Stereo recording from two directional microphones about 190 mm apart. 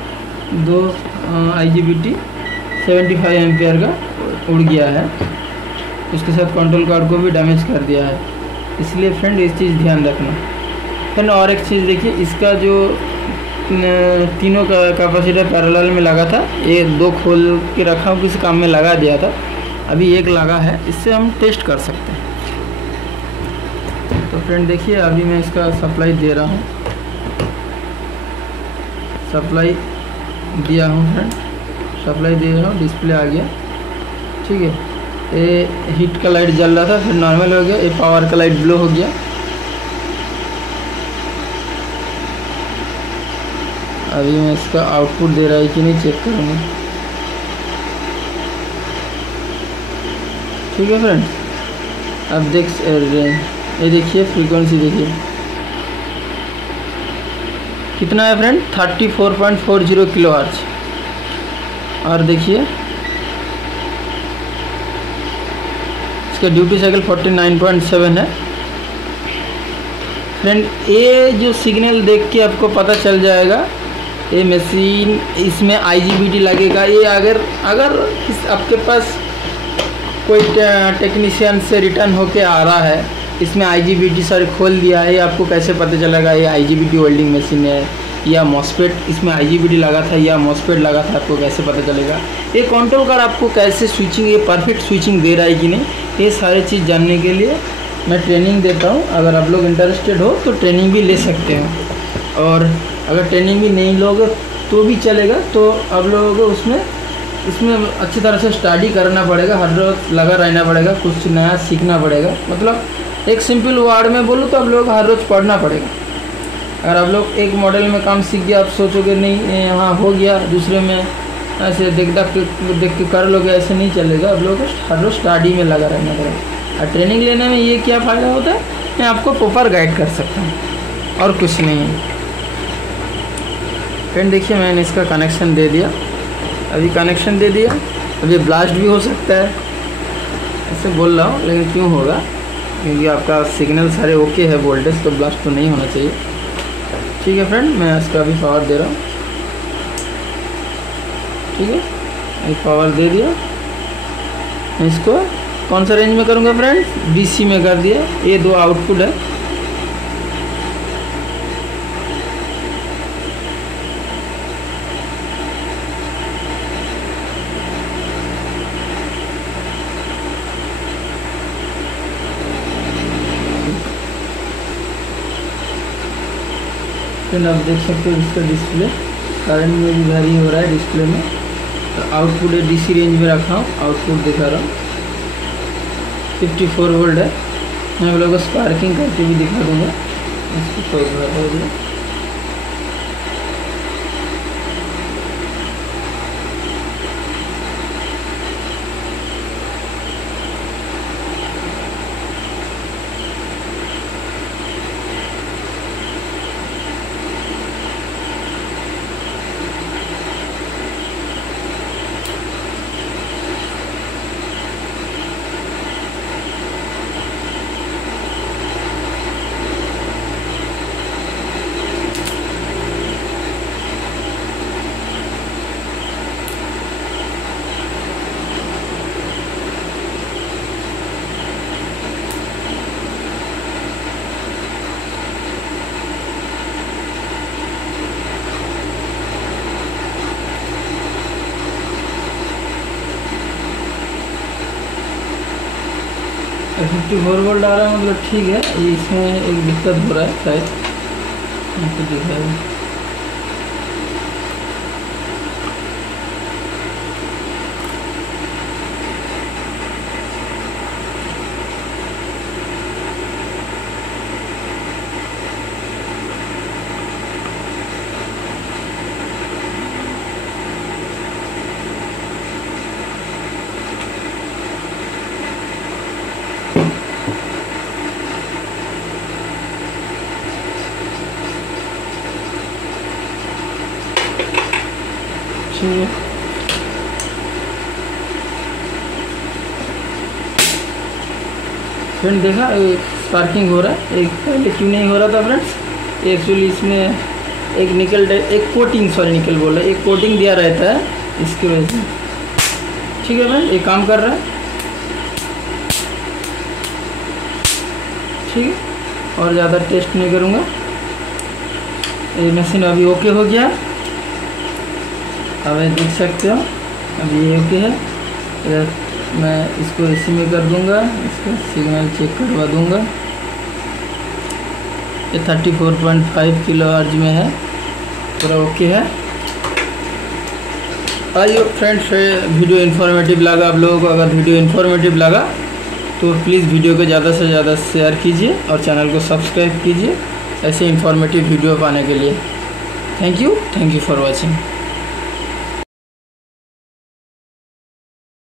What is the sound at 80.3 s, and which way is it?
Speech, 20° right (ahead or behind).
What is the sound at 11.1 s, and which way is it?
Speech, 35° right (ahead or behind).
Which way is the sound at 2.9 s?
35° right (ahead or behind).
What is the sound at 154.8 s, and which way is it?
Speech, 20° right (ahead or behind).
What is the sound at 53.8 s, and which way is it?
Speech, 25° right (ahead or behind).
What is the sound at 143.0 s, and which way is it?
Speech, 15° right (ahead or behind).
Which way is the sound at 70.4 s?
30° right (ahead or behind).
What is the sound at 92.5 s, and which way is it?
Speech, 35° right (ahead or behind).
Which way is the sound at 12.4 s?
45° right (ahead or behind).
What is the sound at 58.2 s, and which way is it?
Speech, 20° right (ahead or behind).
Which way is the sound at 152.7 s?
35° right (ahead or behind).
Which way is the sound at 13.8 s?
50° right (ahead or behind).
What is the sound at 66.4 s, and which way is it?
Speech, 25° right (ahead or behind).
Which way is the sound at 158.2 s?
40° right (ahead or behind).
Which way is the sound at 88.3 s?
30° right (ahead or behind).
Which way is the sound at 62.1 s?
25° right (ahead or behind).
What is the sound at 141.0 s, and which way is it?
Speech, 20° right (ahead or behind).